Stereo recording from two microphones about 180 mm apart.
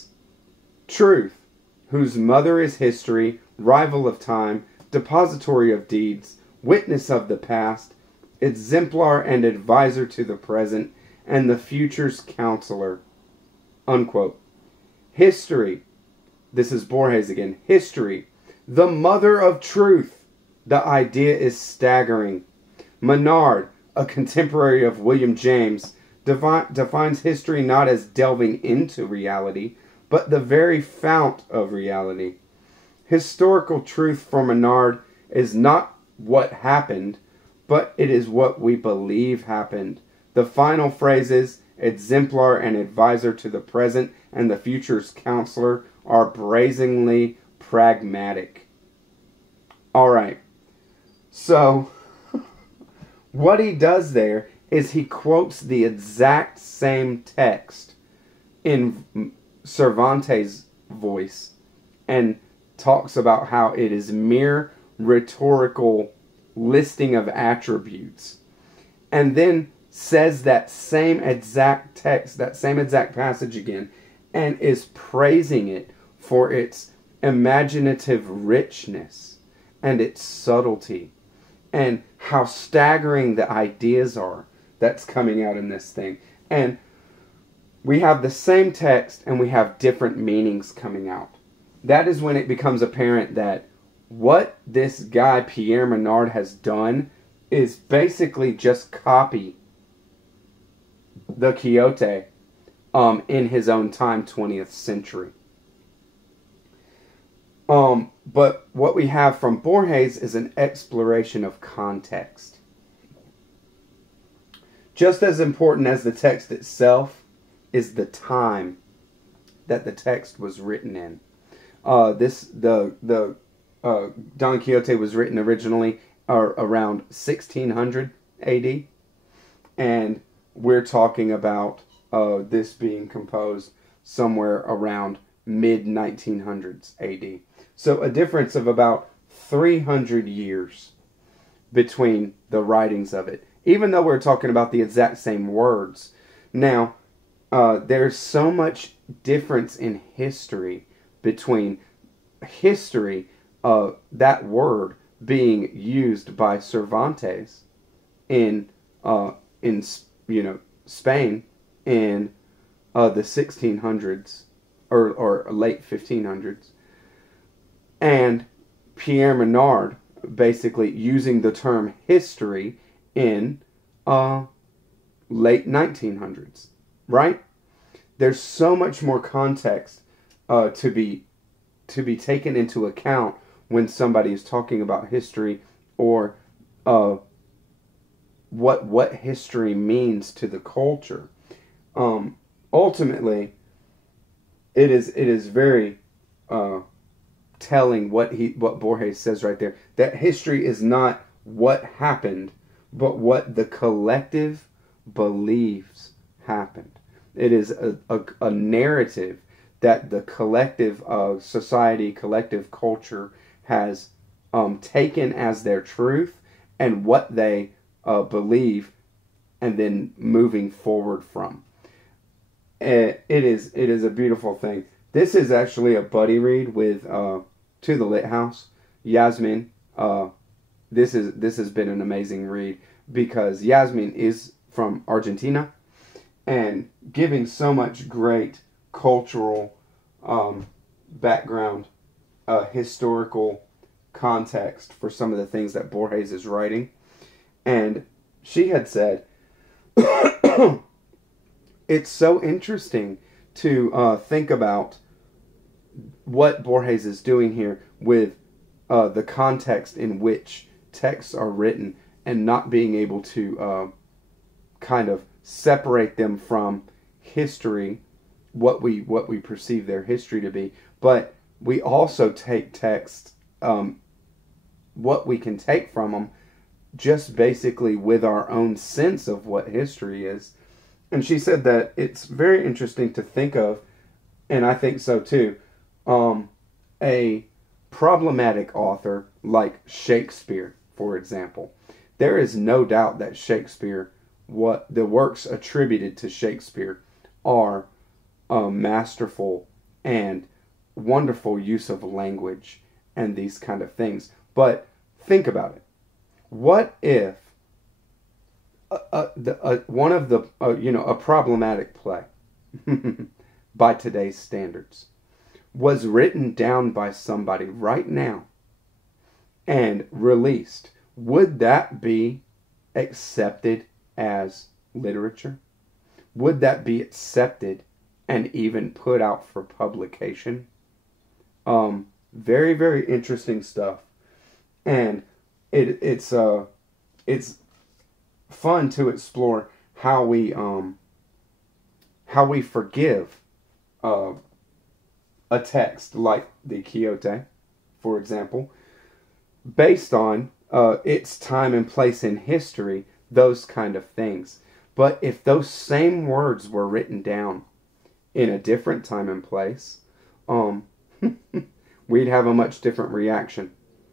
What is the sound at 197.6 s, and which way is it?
Speech, centre (ahead or behind).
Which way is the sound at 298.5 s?
Centre (ahead or behind).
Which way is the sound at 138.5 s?
10° left (ahead or behind).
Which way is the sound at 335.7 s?
5° left (ahead or behind).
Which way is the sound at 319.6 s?
Centre (ahead or behind).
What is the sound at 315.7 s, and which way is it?
Speech, centre (ahead or behind).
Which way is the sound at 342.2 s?
Centre (ahead or behind).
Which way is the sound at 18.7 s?
Centre (ahead or behind).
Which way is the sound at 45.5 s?
5° right (ahead or behind).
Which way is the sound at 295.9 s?
Centre (ahead or behind).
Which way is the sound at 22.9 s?
Centre (ahead or behind).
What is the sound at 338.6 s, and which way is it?
Speech, 5° left (ahead or behind).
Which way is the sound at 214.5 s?
Centre (ahead or behind).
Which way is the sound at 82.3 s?
Centre (ahead or behind).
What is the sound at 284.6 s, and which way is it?
Speech, 10° left (ahead or behind).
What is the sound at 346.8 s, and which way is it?
Speech, 5° right (ahead or behind).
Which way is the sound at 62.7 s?
Centre (ahead or behind).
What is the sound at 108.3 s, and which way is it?
Speech, centre (ahead or behind).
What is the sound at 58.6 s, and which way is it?
Speech, centre (ahead or behind).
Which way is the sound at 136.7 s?
5° right (ahead or behind).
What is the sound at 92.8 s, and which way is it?
Speech, 5° right (ahead or behind).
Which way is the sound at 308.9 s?
Centre (ahead or behind).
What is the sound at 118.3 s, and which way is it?
Speech, 5° left (ahead or behind).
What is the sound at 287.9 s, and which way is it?
Speech, centre (ahead or behind).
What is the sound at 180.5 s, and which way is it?
Speech, 10° left (ahead or behind).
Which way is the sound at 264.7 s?
Centre (ahead or behind).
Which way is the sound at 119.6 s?
5° right (ahead or behind).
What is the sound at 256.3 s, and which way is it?
Speech, 5° right (ahead or behind).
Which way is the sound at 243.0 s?
5° left (ahead or behind).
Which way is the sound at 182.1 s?
5° right (ahead or behind).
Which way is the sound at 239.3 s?
5° right (ahead or behind).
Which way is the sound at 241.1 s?
5° left (ahead or behind).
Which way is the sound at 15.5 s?
Centre (ahead or behind).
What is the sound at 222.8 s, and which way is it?
Speech, 5° left (ahead or behind).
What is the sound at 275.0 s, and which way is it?
Speech, centre (ahead or behind).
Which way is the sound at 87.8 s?
5° left (ahead or behind).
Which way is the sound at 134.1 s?
5° right (ahead or behind).